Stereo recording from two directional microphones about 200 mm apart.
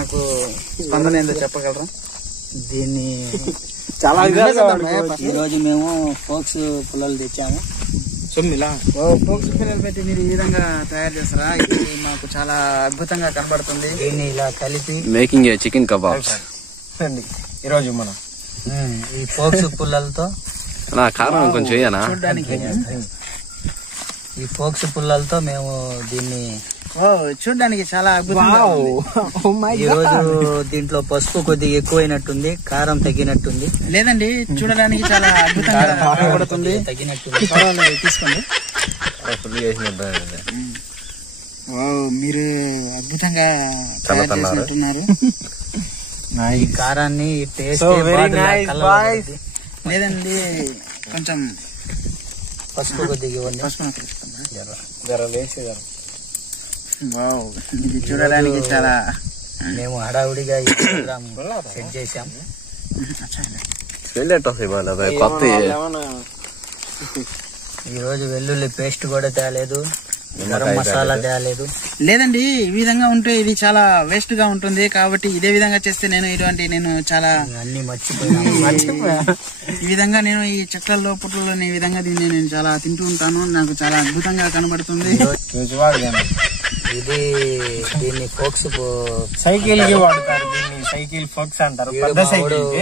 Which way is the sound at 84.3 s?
40° left (ahead or behind).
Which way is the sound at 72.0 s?
50° left (ahead or behind).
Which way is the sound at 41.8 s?
40° left (ahead or behind).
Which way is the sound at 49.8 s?
55° left (ahead or behind).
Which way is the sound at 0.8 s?
45° right (ahead or behind).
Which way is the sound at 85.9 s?
Centre (ahead or behind).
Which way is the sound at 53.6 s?
55° left (ahead or behind).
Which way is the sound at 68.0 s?
10° right (ahead or behind).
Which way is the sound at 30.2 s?
10° right (ahead or behind).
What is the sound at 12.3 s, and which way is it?
Speech, 50° left (ahead or behind).